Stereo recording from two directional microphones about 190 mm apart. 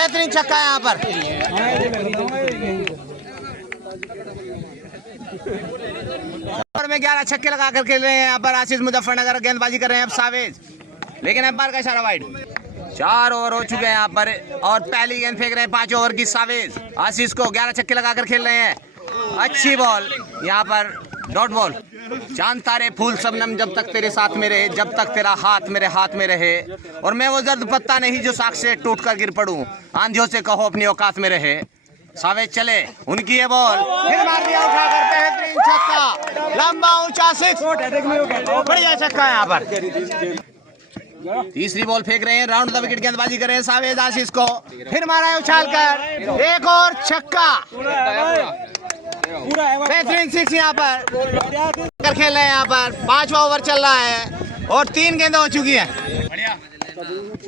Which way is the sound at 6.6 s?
15° right (ahead or behind).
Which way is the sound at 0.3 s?
20° right (ahead or behind).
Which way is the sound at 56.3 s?
55° left (ahead or behind).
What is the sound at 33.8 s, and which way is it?
Speech, 25° right (ahead or behind).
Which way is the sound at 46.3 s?
20° left (ahead or behind).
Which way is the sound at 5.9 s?
45° right (ahead or behind).